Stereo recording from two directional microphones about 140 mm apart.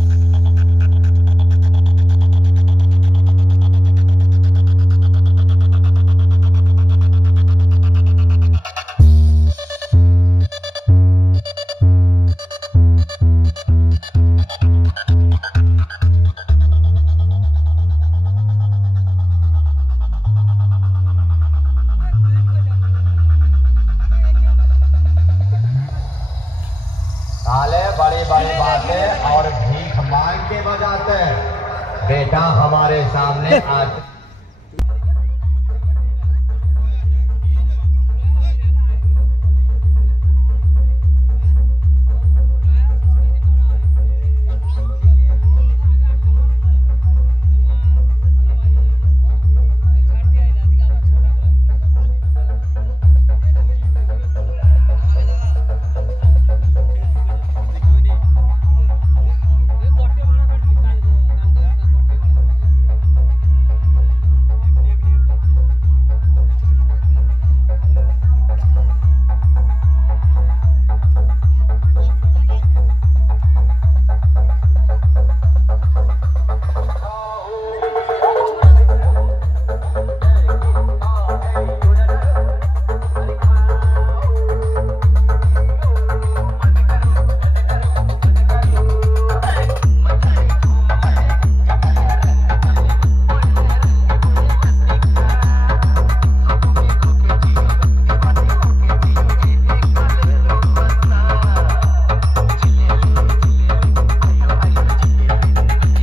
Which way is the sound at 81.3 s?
15° left (ahead or behind).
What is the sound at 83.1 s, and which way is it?
Music, 20° right (ahead or behind).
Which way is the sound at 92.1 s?
20° right (ahead or behind).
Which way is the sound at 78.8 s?
25° left (ahead or behind).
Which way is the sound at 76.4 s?
30° left (ahead or behind).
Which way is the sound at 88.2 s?
25° right (ahead or behind).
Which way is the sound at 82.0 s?
Centre (ahead or behind).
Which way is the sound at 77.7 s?
50° left (ahead or behind).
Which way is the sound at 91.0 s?
10° right (ahead or behind).